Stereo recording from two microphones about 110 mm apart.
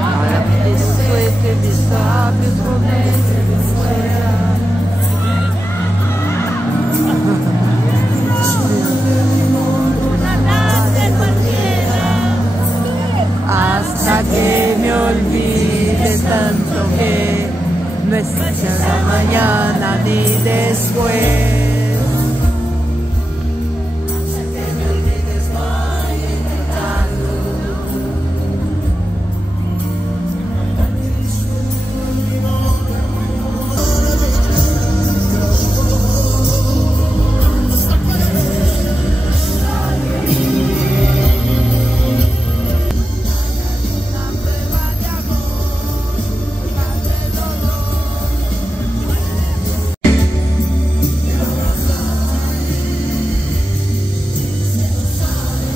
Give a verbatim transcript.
Hasta que me olvide tanto que no estará mañana ni después. Hasta que me olvides voy intentando.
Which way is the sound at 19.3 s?
15° right (ahead or behind).